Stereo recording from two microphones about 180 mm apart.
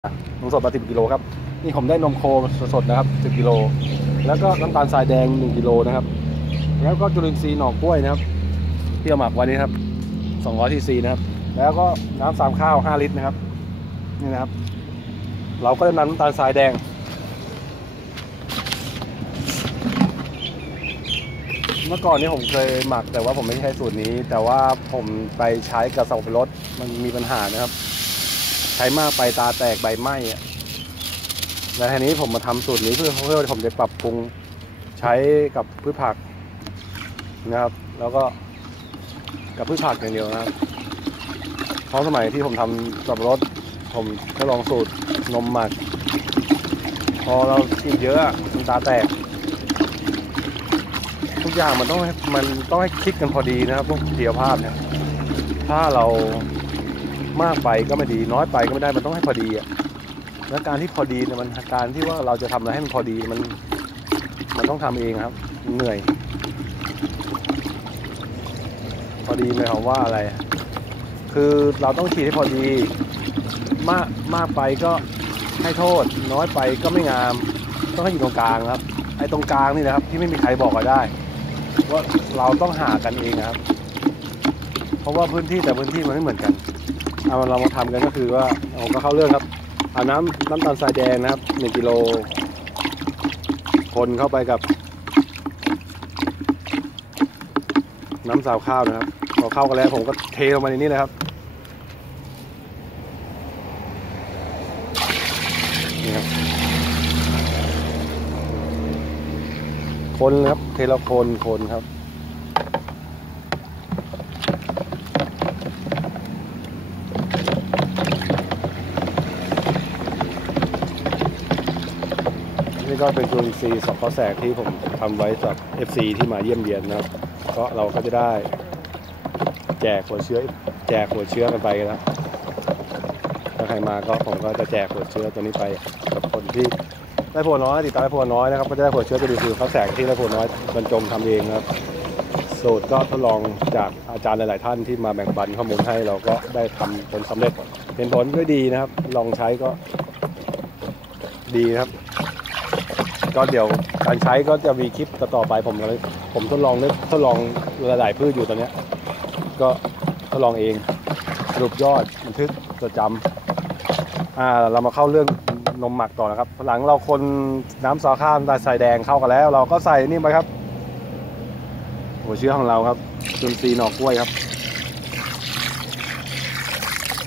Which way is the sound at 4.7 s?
5° left (ahead or behind).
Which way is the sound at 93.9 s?
Centre (ahead or behind).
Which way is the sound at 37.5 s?
10° left (ahead or behind).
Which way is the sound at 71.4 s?
20° left (ahead or behind).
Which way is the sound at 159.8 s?
30° right (ahead or behind).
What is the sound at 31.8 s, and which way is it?
Speech, 15° left (ahead or behind).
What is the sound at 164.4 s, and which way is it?
Speech, centre (ahead or behind).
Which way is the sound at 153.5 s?
10° right (ahead or behind).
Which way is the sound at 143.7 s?
10° left (ahead or behind).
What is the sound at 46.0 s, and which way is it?
Trickle, 25° right (ahead or behind).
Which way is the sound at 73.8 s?
15° left (ahead or behind).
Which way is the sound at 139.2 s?
15° right (ahead or behind).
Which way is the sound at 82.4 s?
10° left (ahead or behind).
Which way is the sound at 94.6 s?
10° right (ahead or behind).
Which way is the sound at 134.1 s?
20° right (ahead or behind).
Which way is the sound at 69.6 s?
10° left (ahead or behind).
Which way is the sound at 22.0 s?
25° left (ahead or behind).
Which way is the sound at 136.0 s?
25° right (ahead or behind).